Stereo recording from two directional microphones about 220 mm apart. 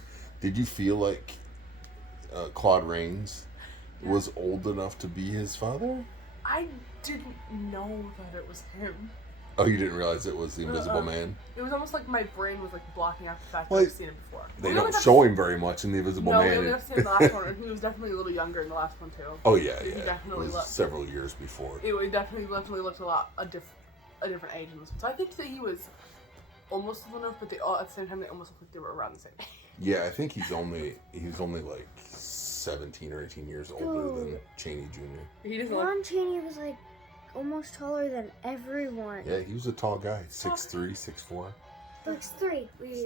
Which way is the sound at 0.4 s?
15° right (ahead or behind).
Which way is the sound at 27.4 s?
15° left (ahead or behind).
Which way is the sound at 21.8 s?
10° left (ahead or behind).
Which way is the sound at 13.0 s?
15° left (ahead or behind).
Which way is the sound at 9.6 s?
20° right (ahead or behind).